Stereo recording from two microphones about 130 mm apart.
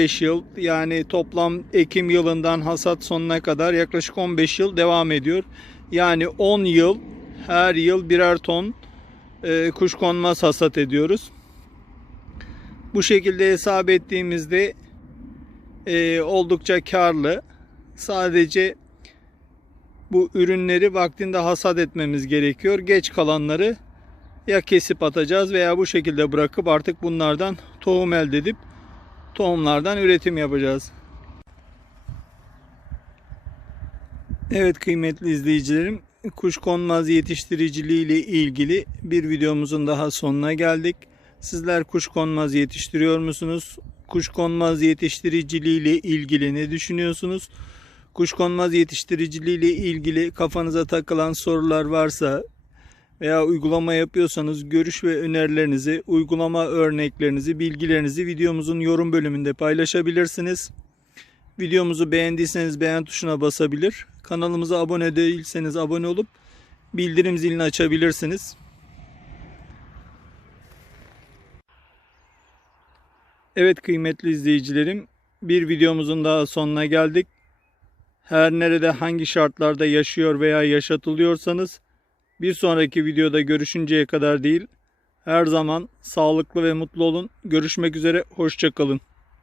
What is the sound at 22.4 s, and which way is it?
Speech, 5° right (ahead or behind).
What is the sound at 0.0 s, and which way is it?
Speech, 5° right (ahead or behind).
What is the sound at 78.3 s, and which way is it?
Speech, 5° right (ahead or behind).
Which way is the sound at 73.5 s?
5° right (ahead or behind).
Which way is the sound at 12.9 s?
5° right (ahead or behind).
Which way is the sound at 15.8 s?
5° right (ahead or behind).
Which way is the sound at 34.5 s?
Centre (ahead or behind).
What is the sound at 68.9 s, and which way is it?
Vehicle, 55° left (ahead or behind).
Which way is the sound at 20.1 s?
5° right (ahead or behind).